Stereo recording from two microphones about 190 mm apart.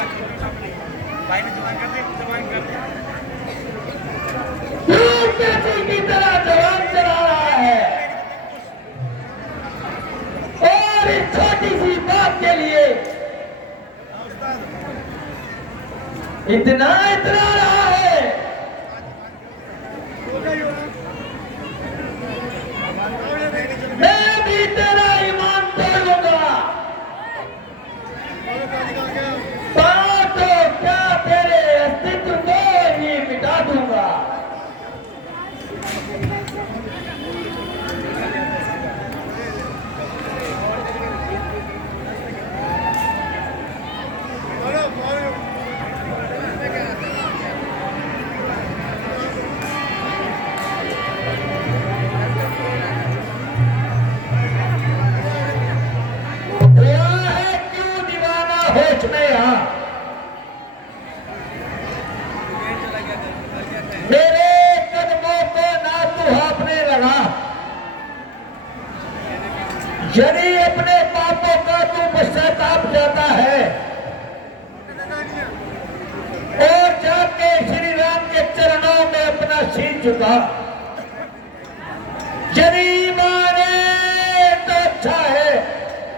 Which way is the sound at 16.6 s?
70° right (ahead or behind).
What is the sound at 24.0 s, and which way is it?
Music, 70° right (ahead or behind).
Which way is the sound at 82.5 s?
70° right (ahead or behind).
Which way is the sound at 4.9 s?
75° right (ahead or behind).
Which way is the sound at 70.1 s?
70° right (ahead or behind).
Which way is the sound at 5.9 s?
75° right (ahead or behind).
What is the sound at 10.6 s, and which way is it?
Music, 75° right (ahead or behind).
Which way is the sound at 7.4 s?
75° right (ahead or behind).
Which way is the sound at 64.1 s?
70° right (ahead or behind).